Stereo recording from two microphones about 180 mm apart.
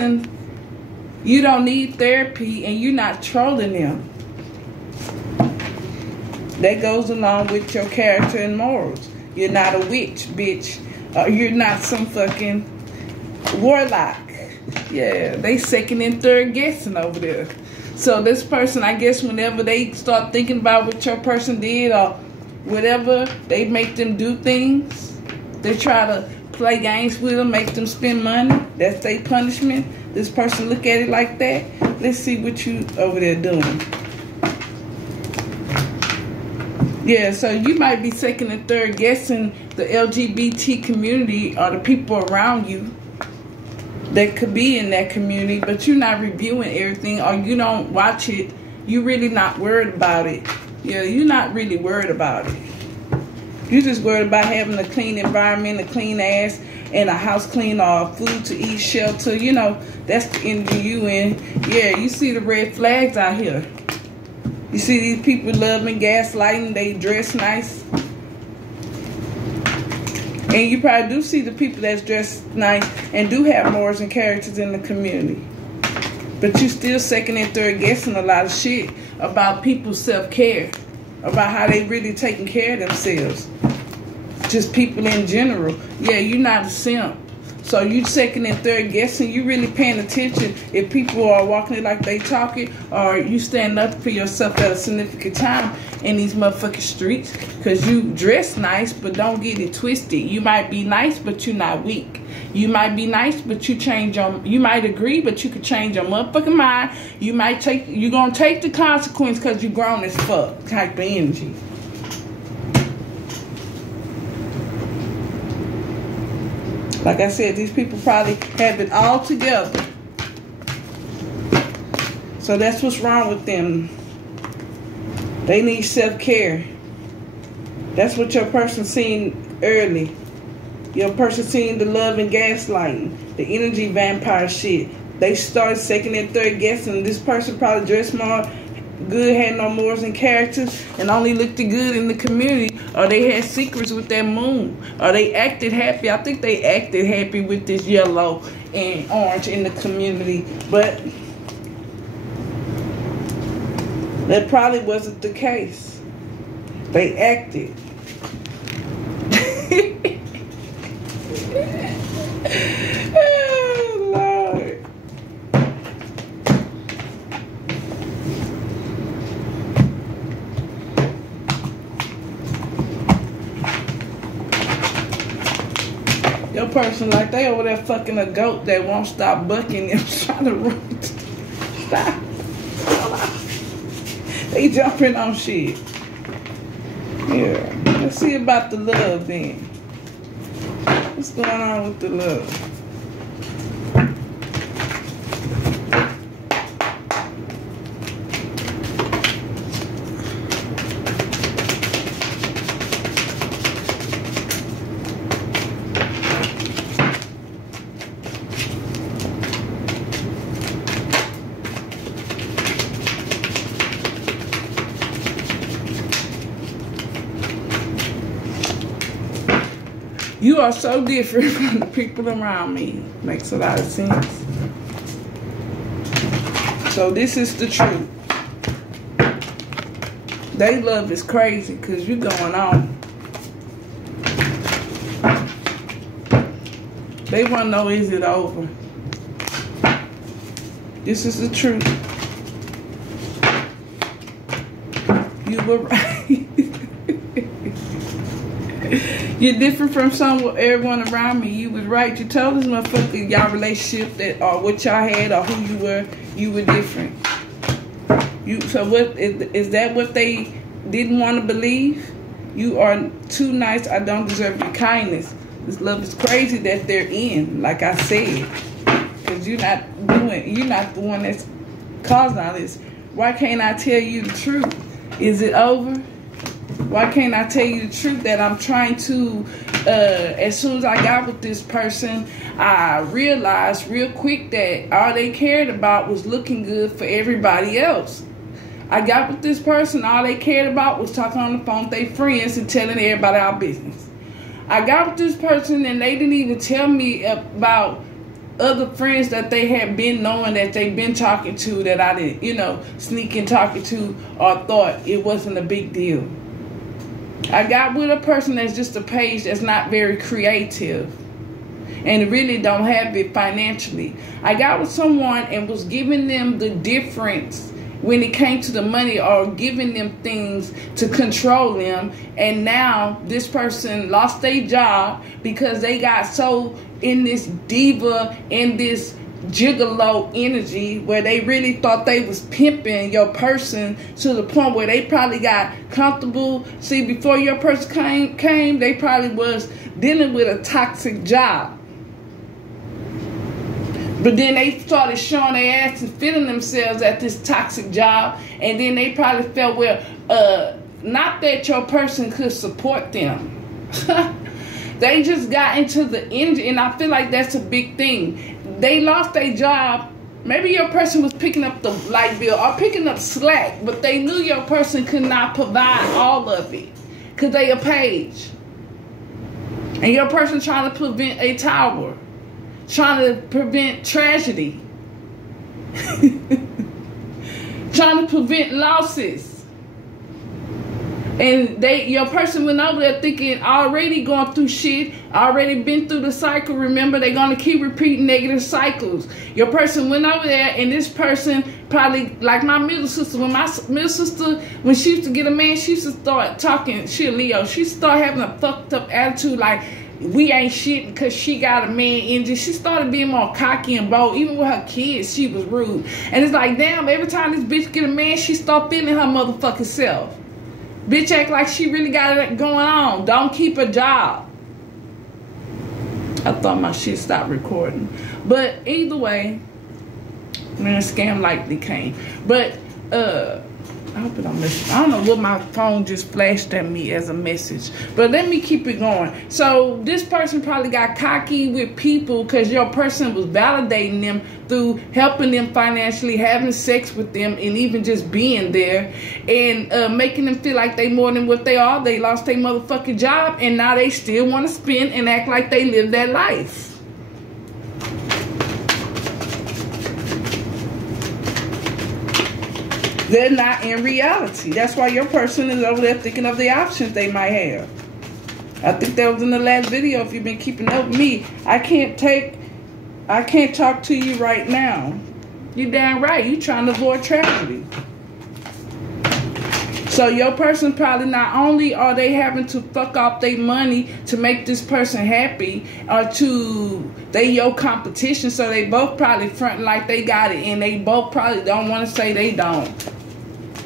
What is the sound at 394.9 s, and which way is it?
A woman's voice, 20° left (ahead or behind).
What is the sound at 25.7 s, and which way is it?
A woman's voice, 15° left (ahead or behind).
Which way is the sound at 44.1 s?
15° left (ahead or behind).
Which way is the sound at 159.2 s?
15° left (ahead or behind).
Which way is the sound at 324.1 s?
15° left (ahead or behind).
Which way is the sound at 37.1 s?
15° left (ahead or behind).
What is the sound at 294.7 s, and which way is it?
A woman's voice, 15° left (ahead or behind).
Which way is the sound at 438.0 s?
20° left (ahead or behind).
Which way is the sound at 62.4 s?
10° left (ahead or behind).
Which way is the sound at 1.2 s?
15° left (ahead or behind).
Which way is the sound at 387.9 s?
15° left (ahead or behind).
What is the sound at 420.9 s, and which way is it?
A woman's voice, 15° left (ahead or behind).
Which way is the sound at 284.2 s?
15° left (ahead or behind).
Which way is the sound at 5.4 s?
10° right (ahead or behind).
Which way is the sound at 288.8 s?
15° left (ahead or behind).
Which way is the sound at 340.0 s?
15° left (ahead or behind).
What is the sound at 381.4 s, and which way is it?
A woman's voice, 20° left (ahead or behind).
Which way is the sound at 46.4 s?
10° left (ahead or behind).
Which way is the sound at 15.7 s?
10° left (ahead or behind).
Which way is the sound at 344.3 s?
15° left (ahead or behind).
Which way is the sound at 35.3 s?
15° right (ahead or behind).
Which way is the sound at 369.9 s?
20° left (ahead or behind).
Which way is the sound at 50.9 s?
10° left (ahead or behind).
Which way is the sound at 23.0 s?
15° left (ahead or behind).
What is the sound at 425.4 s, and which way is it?
A woman's voice, 15° left (ahead or behind).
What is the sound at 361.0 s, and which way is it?
A woman's voice, 20° left (ahead or behind).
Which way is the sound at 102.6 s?
10° left (ahead or behind).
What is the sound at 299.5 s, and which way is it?
Speech, 15° left (ahead or behind).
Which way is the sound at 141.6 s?
10° left (ahead or behind).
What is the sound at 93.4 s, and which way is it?
Speech, 10° left (ahead or behind).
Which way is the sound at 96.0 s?
15° left (ahead or behind).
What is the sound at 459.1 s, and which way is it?
Speech, 15° left (ahead or behind).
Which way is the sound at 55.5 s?
15° left (ahead or behind).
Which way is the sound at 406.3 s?
15° left (ahead or behind).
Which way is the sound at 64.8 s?
15° left (ahead or behind).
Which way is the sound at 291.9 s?
20° left (ahead or behind).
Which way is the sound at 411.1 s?
20° left (ahead or behind).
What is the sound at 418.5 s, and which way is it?
A woman's voice, 15° left (ahead or behind).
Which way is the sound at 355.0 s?
15° left (ahead or behind).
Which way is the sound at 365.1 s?
20° left (ahead or behind).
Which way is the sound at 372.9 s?
20° left (ahead or behind).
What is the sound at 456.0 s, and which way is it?
Speech, 15° left (ahead or behind).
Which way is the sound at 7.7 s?
15° left (ahead or behind).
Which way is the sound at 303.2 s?
15° left (ahead or behind).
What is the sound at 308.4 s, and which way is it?
Speech, 20° left (ahead or behind).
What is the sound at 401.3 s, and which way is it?
A woman's voice, 15° left (ahead or behind).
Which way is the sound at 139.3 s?
35° right (ahead or behind).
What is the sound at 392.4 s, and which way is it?
A woman's voice, 20° left (ahead or behind).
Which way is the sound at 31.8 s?
15° right (ahead or behind).